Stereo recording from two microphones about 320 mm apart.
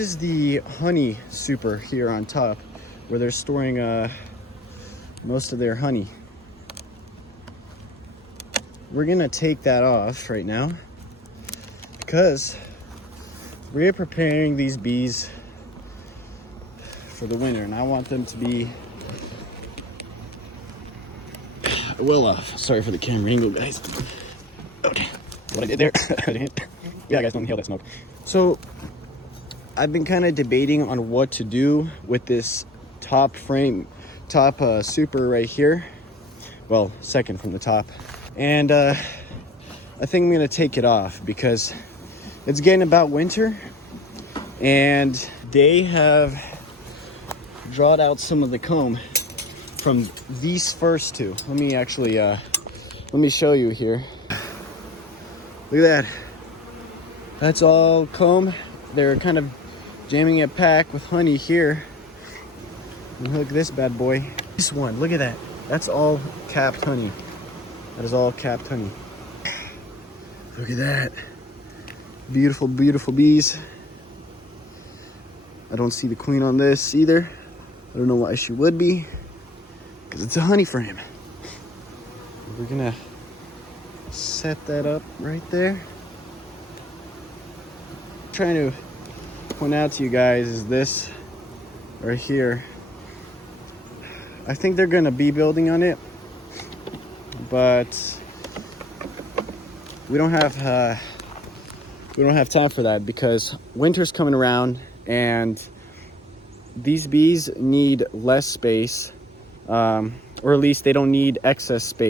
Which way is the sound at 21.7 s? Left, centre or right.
Centre.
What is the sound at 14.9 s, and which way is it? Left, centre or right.
Speech, centre.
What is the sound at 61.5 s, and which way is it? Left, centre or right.
Speech, left.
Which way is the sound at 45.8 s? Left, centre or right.
Left.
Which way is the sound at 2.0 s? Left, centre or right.
Left.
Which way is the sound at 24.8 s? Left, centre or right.
Centre.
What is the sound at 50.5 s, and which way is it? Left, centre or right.
Speech, centre.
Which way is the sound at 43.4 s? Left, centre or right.
Left.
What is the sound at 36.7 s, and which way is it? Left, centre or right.
Speech, centre.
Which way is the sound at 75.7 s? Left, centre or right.
Centre.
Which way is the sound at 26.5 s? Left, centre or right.
Centre.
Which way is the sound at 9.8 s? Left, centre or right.
Left.